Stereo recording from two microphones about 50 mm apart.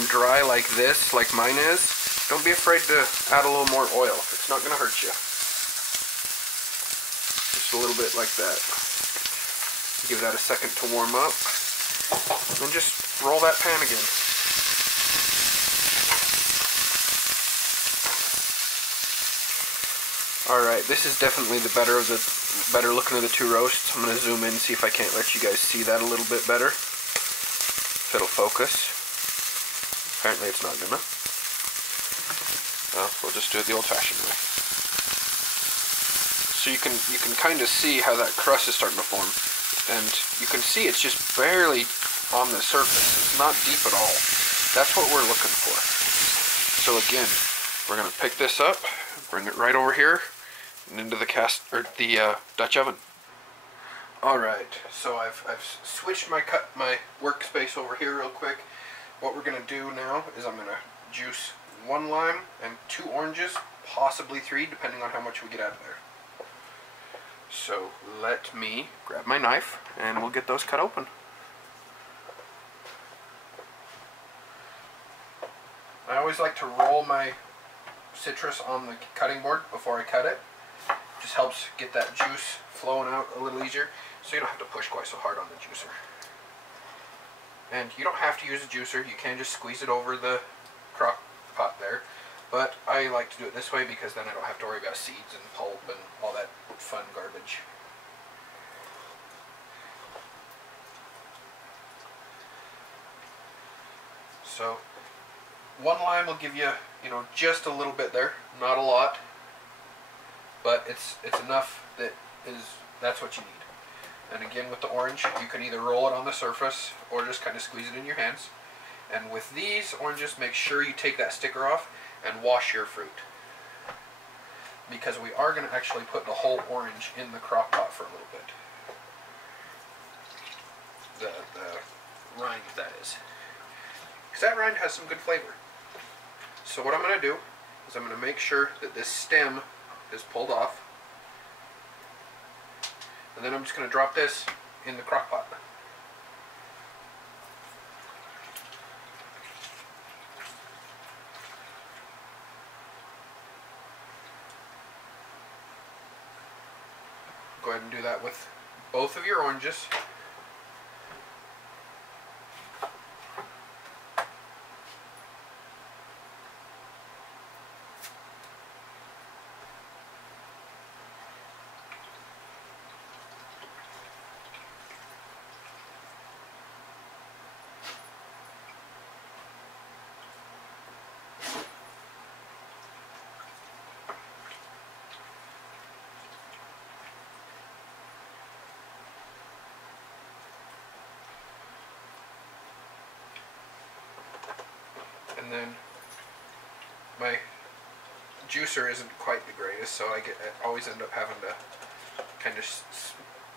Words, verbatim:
dry like this, like mine is, don't be afraid to add a little more oil. It's not going to hurt you. Just a little bit like that. Give that a second to warm up. And just roll that pan again. Alright, this is definitely the better of the better looking of the two roasts. I'm going to zoom in, see if I can't let you guys see that a little bit better. If it'll focus. Apparently it's not gonna. Well, we'll just do it the old-fashioned way. So you can you can kind of see how that crust is starting to form. And you can see it's just barely on the surface. It's not deep at all. That's what we're looking for. So again, we're going to pick this up, bring it right over here, and into the cast or the uh, Dutch oven. All right, so I've I've switched my cut my workspace over here real quick. What we're gonna do now is I'm gonna juice one lime and two oranges, possibly three, depending on how much we get out of there. So let me grab my knife and we'll get those cut open. I always like to roll my citrus on the cutting board before I cut it. Just helps get that juice flowing out a little easier, so you don't have to push quite so hard on the juicer. And you don't have to use a juicer, you can just squeeze it over the crock pot there. But I like to do it this way because then I don't have to worry about seeds and pulp and all that fun garbage. So one lime will give you, you know, just a little bit there, not a lot, but it's it's enough that is that's what you need. And again, with the orange, you can either roll it on the surface or just kind of squeeze it in your hands. And with these oranges, make sure you take that sticker off and wash your fruit, because we are going to actually put the whole orange in the crock pot for a little bit. The, the rind, that is. Because that rind has some good flavor. So what I'm going to do is I'm going to make sure that this stem is pulled off. And then I'm just going to drop this in the crock pot. Go ahead and do that with both of your oranges. And then my juicer isn't quite the greatest, so I get I always end up having to kind of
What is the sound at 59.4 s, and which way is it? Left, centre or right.
Speech, centre.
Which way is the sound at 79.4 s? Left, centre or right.
Centre.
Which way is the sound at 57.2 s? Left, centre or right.
Left.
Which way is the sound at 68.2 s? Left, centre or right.
Centre.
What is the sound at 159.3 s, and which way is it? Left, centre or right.
Speech, centre.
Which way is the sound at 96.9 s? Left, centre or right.
Right.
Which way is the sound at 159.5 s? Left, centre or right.
Centre.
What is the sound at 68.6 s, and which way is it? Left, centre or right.
Speech, left.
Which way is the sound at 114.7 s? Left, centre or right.
Centre.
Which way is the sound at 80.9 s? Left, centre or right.
Centre.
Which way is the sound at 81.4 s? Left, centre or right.
Right.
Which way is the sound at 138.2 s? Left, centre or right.
Centre.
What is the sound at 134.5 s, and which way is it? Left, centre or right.
Speech, centre.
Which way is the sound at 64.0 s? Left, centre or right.
Right.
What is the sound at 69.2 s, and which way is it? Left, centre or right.
Speech, left.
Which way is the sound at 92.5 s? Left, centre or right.
Centre.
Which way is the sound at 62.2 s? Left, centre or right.
Centre.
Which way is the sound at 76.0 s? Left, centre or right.
Centre.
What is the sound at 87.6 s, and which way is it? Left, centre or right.
Speech, centre.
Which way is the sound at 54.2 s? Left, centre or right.
Left.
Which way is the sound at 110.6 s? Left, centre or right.
Centre.